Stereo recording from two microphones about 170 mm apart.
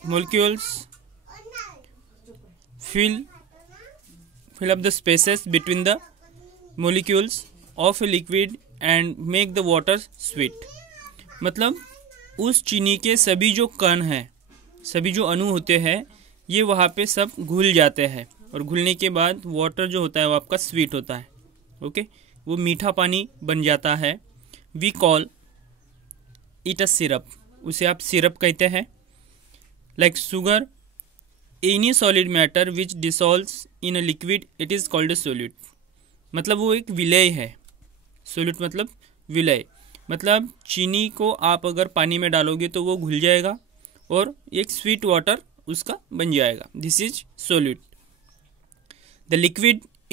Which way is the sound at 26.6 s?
35° right (ahead or behind).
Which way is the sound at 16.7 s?
40° right (ahead or behind).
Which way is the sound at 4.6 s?
35° right (ahead or behind).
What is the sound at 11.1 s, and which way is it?
Cat, 40° right (ahead or behind).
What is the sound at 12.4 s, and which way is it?
Speech, 35° right (ahead or behind).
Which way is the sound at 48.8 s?
35° right (ahead or behind).